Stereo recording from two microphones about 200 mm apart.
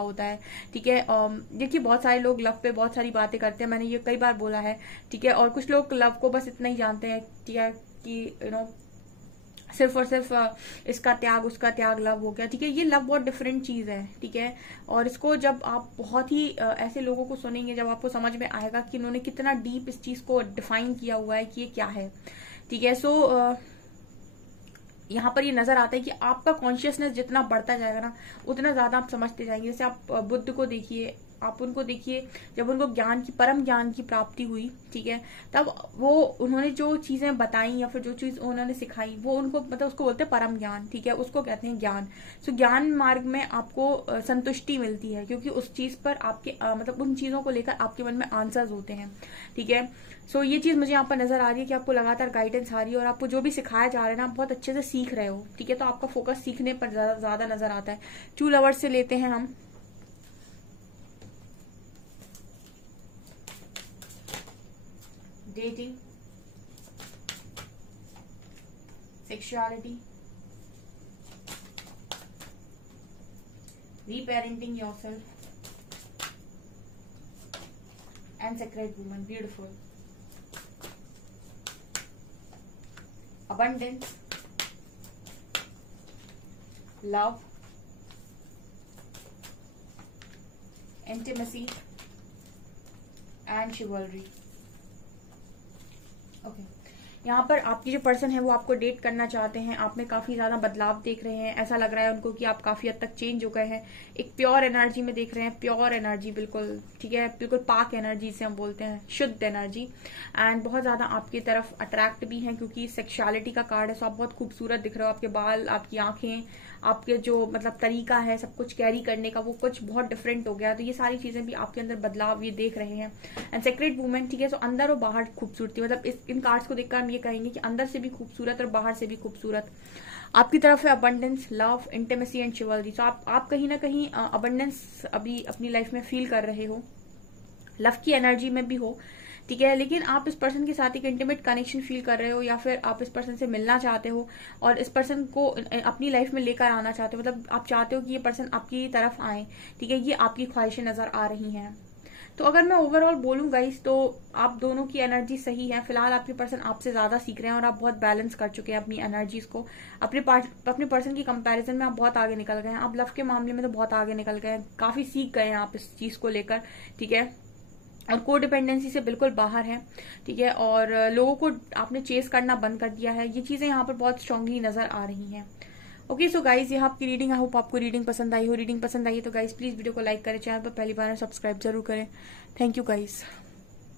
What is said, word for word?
होता है, ठीक है। देखिए बहुत सारे लोग लव पे बहुत सारी बातें करते हैं, मैंने ये कई बार बोला है, ठीक है। और कुछ लोग लव को बस इतना ही जानते हैं, ठीक है, कि यू नो सिर्फ और सिर्फ इसका त्याग उसका त्याग लव हो गया, ठीक है। ये लव बहुत डिफरेंट चीज है, ठीक है। और इसको जब आप बहुत ही ऐसे लोगों को सुनेंगे, जब आपको समझ में आएगा कि उन्होंने कितना डीप इस चीज को डिफाइन किया हुआ है कि ये क्या है, ठीक है। सो यहाँ पर ये नजर आता है कि आपका कॉन्शियसनेस जितना बढ़ता जाएगा ना, उतना ज्यादा आप समझते जाएंगे। जैसे आप बुद्ध को देखिए, आप उनको देखिए, जब उनको ज्ञान की परम ज्ञान की प्राप्ति हुई, ठीक है, तब वो उन्होंने जो चीजें बताई या फिर जो चीज उन्होंने सिखाई, वो उनको मतलब उसको बोलते हैं परम ज्ञान, ठीक है, उसको कहते हैं ज्ञान। सो ज्ञान मार्ग में आपको संतुष्टि मिलती है, क्योंकि उस चीज पर आपके आ, मतलब उन चीजों को लेकर आपके मन में आंसर्स होते हैं, ठीक है। सो ये चीज मुझे यहाँ पर नजर आ रही है कि आपको लगातार गाइडेंस आ रही है और आपको जो भी सिखाया जा रहा है ना, आप बहुत अच्छे से सीख रहे हो, ठीक है। तो आपका फोकस सीखने पर ज्यादा नजर आता है। टू लवर्स से लेते हैं हम। Dating, sexuality, रीपेरेंटिंग yourself and secret woman. Beautiful. Abundance, love, intimacy and शिवलरी। Okay okay. यहाँ पर आपकी जो पर्सन है वो आपको डेट करना चाहते हैं, आप में काफी ज्यादा बदलाव देख रहे हैं, ऐसा लग रहा है उनको कि आप काफी हद तक चेंज हो गए हैं, एक प्योर एनर्जी में देख रहे हैं, प्योर एनर्जी बिल्कुल, ठीक है, बिल्कुल पाक एनर्जी से हम बोलते हैं, शुद्ध एनर्जी। एंड बहुत ज्यादा आपकी तरफ अट्रैक्ट भी हैं, क्योंकि सेक्सुअलिटी का कार्ड है। सो आप बहुत खूबसूरत दिख रहे हो, आपके बाल, आपकी आंखें, आपके जो मतलब तरीका है सब कुछ कैरी करने का, वो कुछ बहुत डिफरेंट हो गया। तो ये सारी चीजें भी आपके अंदर बदलाव ये देख रहे हैं। एंड सेक्रेट वुमन, ठीक है, तो अंदर और बाहर खूबसूरती, मतलब इस इन कार्ड्स को देखकर हम ये कहेंगे कि अंदर से भी खूबसूरत और बाहर से भी खूबसूरत आपकी तरफ है। Abundance, love, intimacy and शिवलरी। तो आप आप कहीं ना कहीं अबंडेंस अभी अपनी लाइफ में फील कर रहे हो, लव की एनर्जी में भी हो, ठीक है, लेकिन आप इस पर्सन के साथ एक इंटीमेट कनेक्शन फील कर रहे हो, या फिर आप इस पर्सन से मिलना चाहते हो और इस पर्सन को अपनी लाइफ में लेकर आना चाहते हो, मतलब आप चाहते हो कि ये पर्सन आपकी तरफ आए, ठीक है, ये आपकी ख्वाहिशें नजर आ रही हैं। तो अगर मैं ओवरऑल बोलूं गाइस, तो आप दोनों की एनर्जी सही है। फिलहाल आपके पर्सन आपसे ज्यादा सीख रहे हैं और आप बहुत बैलेंस कर चुके हैं अपनी एनर्जीज को। अपने अपने पर्सन की कंपैरिजन में आप बहुत आगे निकल गए हैं। आप लव के मामले में तो बहुत आगे निकल गए हैं, काफी सीख गए हैं आप इस चीज को लेकर, ठीक है, और कोडिपेंडेंसी से बिल्कुल बाहर है, ठीक है, और लोगों को आपने चेस करना बंद कर दिया है। ये चीजें यहाँ पर बहुत स्ट्रांगली नजर आ रही हैं। ओके सो गाइज, ये आपकी रीडिंग, आई होप आपको रीडिंग पसंद आई हो। रीडिंग पसंद आई है तो गाइज प्लीज वीडियो को लाइक करें, चैनल पर पहली बार सब्सक्राइब जरूर करें। Thank you guys.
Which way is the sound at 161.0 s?
50° left (ahead or behind).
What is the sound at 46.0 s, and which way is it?
A woman's voice, 50° left (ahead or behind).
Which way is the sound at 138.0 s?
50° left (ahead or behind).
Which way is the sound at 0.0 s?
50° left (ahead or behind).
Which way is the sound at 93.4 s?
45° left (ahead or behind).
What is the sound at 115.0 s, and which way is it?
A woman's voice, 50° left (ahead or behind).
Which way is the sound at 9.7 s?
55° left (ahead or behind).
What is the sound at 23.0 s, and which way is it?
A woman's voice, 50° left (ahead or behind).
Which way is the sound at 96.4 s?
45° left (ahead or behind).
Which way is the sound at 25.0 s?
50° left (ahead or behind).